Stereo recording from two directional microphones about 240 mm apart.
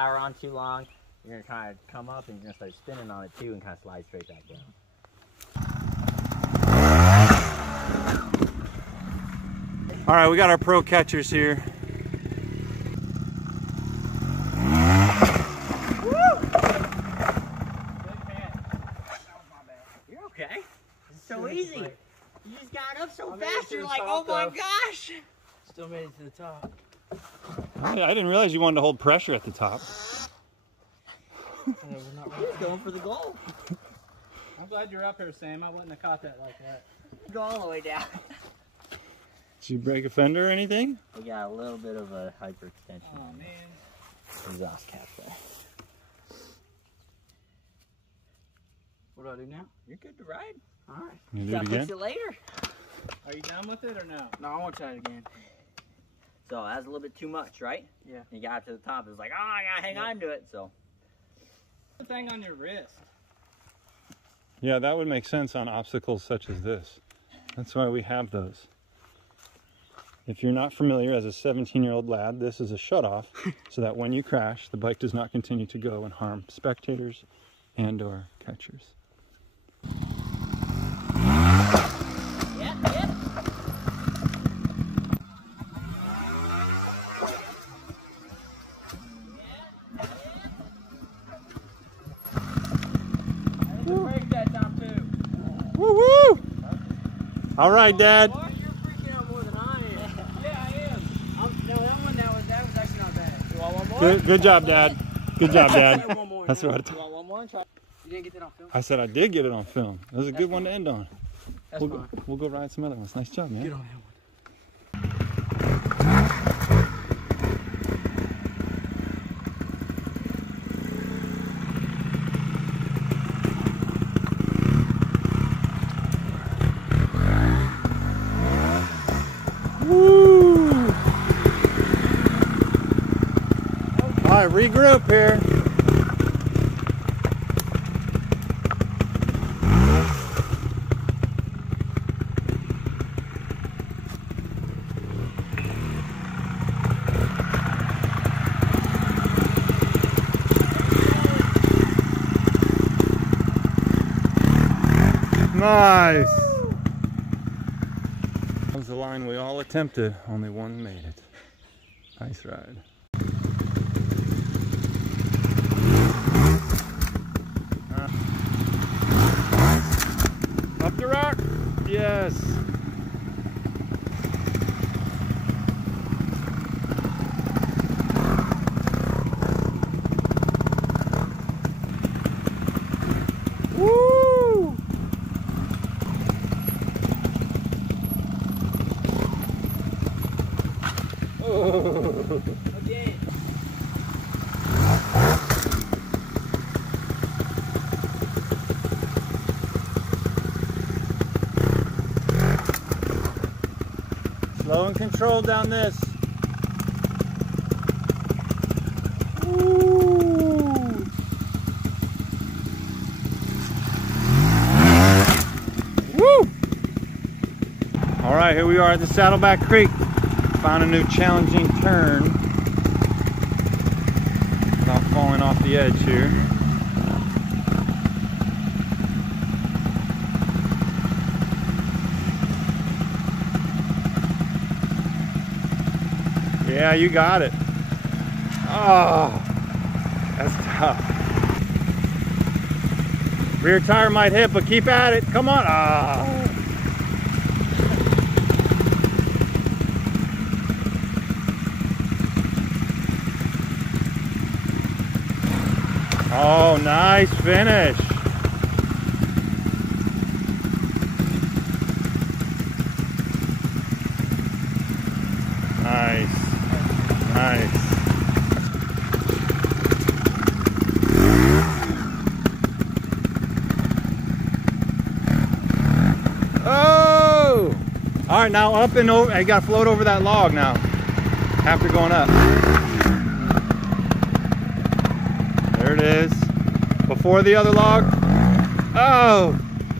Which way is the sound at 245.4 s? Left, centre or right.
Centre.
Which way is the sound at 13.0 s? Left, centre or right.
Centre.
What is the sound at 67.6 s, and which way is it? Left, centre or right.
Speech, right.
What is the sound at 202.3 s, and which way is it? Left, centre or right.
Motorcycle, centre.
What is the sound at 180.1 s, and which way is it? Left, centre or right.
Vehicle, centre.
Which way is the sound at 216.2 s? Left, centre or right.
Centre.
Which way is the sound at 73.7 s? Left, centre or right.
Right.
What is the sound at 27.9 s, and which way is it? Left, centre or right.
Speech, right.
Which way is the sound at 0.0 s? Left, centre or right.
Centre.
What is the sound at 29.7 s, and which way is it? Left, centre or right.
Speech, centre.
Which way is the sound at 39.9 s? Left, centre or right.
Right.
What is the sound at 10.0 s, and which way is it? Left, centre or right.
Speech, centre.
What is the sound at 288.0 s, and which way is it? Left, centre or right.
Vehicle, centre.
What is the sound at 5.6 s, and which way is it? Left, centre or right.
Motorcycle, centre.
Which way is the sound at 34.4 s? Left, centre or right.
Right.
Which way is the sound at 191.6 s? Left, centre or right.
Centre.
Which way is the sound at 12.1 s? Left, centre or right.
Right.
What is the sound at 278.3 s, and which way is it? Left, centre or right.
Speech, centre.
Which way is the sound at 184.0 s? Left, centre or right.
Centre.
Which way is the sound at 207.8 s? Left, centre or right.
Centre.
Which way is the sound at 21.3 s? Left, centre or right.
Centre.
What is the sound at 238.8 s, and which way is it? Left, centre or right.
Speech, centre.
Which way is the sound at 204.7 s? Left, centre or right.
Centre.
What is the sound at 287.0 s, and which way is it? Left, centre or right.
Speech, centre.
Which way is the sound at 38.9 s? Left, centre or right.
Left.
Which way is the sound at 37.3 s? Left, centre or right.
Centre.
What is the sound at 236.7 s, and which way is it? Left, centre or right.
Speech, centre.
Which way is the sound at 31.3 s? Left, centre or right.
Right.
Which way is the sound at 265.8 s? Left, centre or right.
Centre.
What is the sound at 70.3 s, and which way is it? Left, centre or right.
Speech, right.